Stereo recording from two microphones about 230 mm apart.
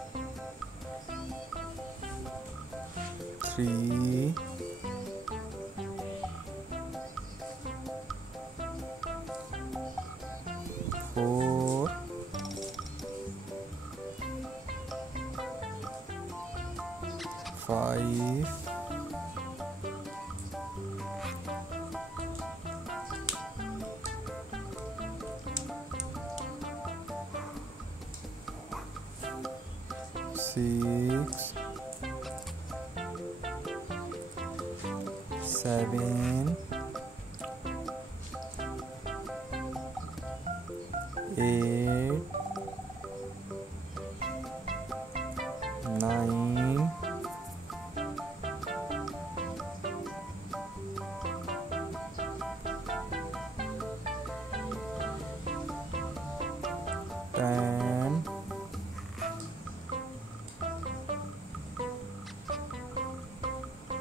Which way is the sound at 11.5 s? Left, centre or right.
Centre.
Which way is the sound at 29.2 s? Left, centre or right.
Centre.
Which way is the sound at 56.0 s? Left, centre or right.
Centre.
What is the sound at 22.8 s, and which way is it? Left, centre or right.
Music, centre.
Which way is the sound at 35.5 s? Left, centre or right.
Centre.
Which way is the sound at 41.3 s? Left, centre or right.
Centre.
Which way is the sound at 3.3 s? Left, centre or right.
Centre.